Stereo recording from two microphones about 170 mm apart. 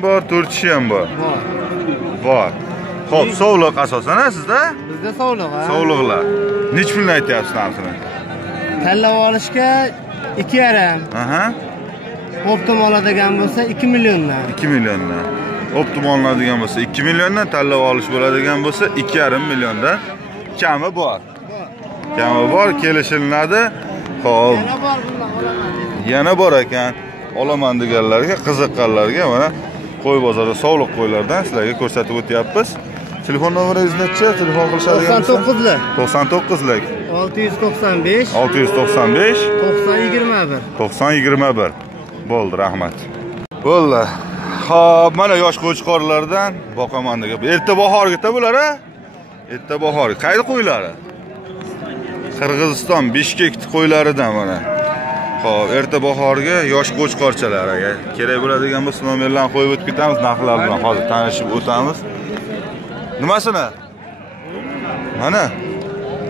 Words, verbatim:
Bor, to'rtchi ham bor. Bor. Bor. Xo'p, sovliq asosan sizda? Bizda sovliq, ha. Sovliqlar. Nech pulni aytyapsiz narxini? Tanlab olishga ikki yarim. Aha. Optim oladigan bo'lsa ikki milliondan. ikki milliondan. Optim oladigan bo'lsa ikki milliondan, tanlab olish bo'ladigan bo'lsa ikki yarim milliondan kami bor. Kami bor, kelishiladi. Xo'p. Yana bor bundan olaman. Yana bor ekan. Olaman deganlarga, qiziqqanlarga mana qo'y bozori sovliq qo'ylardan sizlarga ko'rsatib o'tyapmiz. Telefon nomeringiz necha? Telefon qilishadigan bo'lsa to'qson to'qqizlik. to'qson to'qqizlik. olti yuz to'qson besh. olti yuz to'qson besh. to'qson yigirma bir. to'qson yigirma bir. Bo'ldi, rahmat. Bo'ldi. Xo'p, mana yosh qo'chqorlardan boqaman degan. Erta bahorgacha bular-a? Erta bahor. Qaysi qo'ylari? Qirg'iziston Bishkek qo'ylaridan mana. Xo'p, erta bahorga yosh qo'chqorchalarga kerak bo'ladigan bo'lsa nomerlarni qo'yib o'tib ketamiz, narxlar bilan hozir tanishib o'tamiz. Nimasini? Mana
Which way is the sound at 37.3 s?
60° left (ahead or behind).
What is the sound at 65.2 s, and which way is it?
Speech, 15° left (ahead or behind).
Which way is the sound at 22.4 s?
10° left (ahead or behind).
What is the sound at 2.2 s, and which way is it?
Speech, centre (ahead or behind).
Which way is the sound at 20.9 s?
20° left (ahead or behind).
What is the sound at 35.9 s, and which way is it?
Speech, 15° left (ahead or behind).